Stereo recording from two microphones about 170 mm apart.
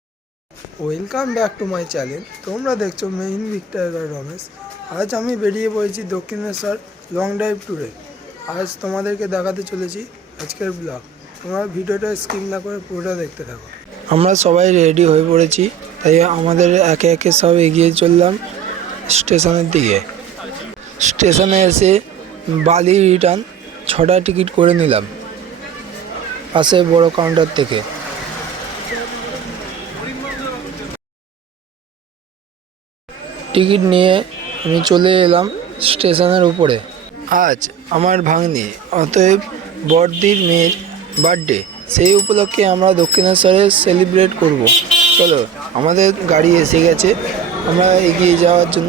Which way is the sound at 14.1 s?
40° right (ahead or behind).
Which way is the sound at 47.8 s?
40° right (ahead or behind).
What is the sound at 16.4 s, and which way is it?
Speech, 40° right (ahead or behind).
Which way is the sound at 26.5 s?
30° right (ahead or behind).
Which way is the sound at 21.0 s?
45° right (ahead or behind).